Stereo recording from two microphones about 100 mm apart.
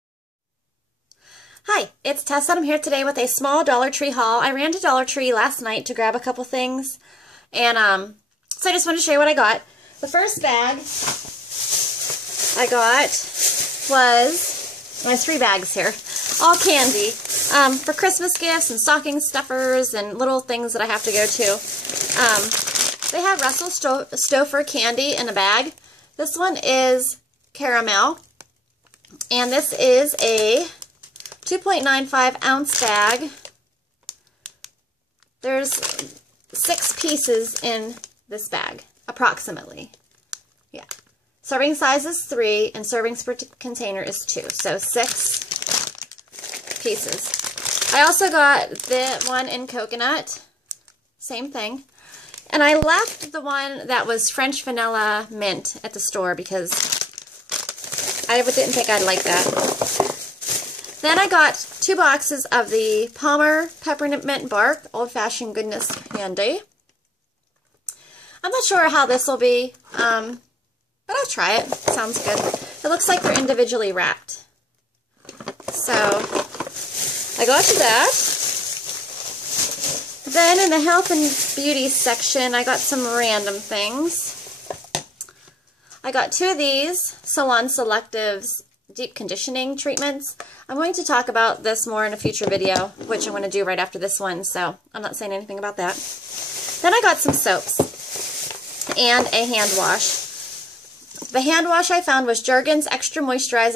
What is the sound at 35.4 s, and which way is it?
Speech, 5° left (ahead or behind).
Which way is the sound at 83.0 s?
Centre (ahead or behind).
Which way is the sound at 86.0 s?
5° left (ahead or behind).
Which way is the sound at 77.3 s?
Centre (ahead or behind).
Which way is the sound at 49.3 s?
10° left (ahead or behind).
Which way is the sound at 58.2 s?
5° left (ahead or behind).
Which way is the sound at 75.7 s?
Centre (ahead or behind).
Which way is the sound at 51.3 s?
10° left (ahead or behind).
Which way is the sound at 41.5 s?
20° left (ahead or behind).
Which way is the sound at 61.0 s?
Centre (ahead or behind).